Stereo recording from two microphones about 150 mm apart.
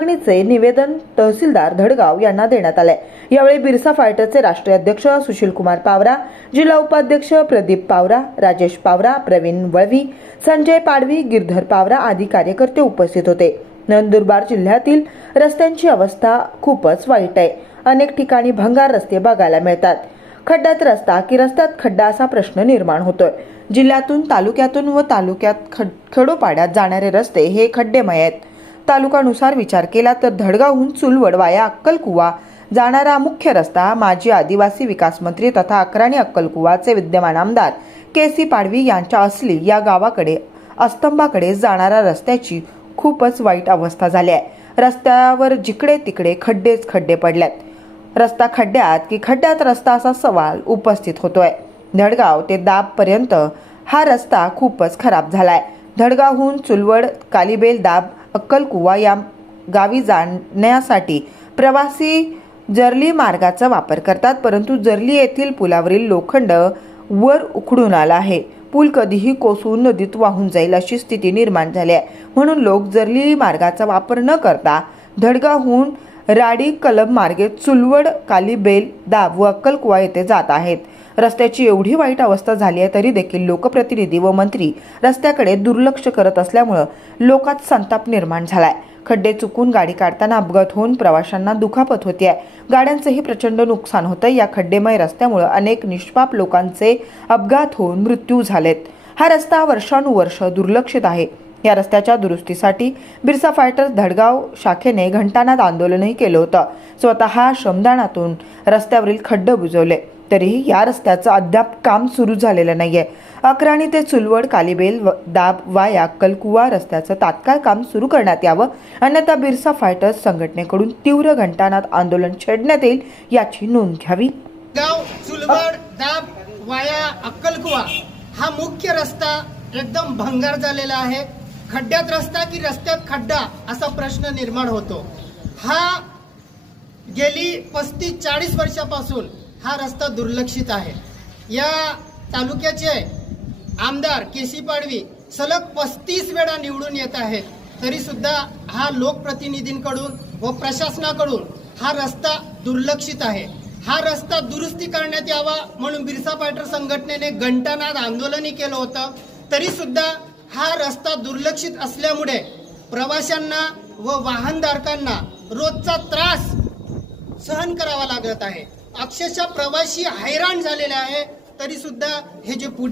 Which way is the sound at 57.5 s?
20° right (ahead or behind).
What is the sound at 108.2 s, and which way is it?
A woman's voice, 5° right (ahead or behind).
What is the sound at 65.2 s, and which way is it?
Speech, 5° right (ahead or behind).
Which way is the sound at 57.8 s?
5° right (ahead or behind).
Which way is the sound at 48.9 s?
20° right (ahead or behind).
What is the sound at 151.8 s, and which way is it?
A woman's voice, centre (ahead or behind).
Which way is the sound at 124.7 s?
Centre (ahead or behind).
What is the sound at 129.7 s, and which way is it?
A woman's voice, centre (ahead or behind).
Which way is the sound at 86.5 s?
Centre (ahead or behind).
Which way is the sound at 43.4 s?
10° right (ahead or behind).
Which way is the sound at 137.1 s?
Centre (ahead or behind).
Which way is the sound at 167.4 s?
Centre (ahead or behind).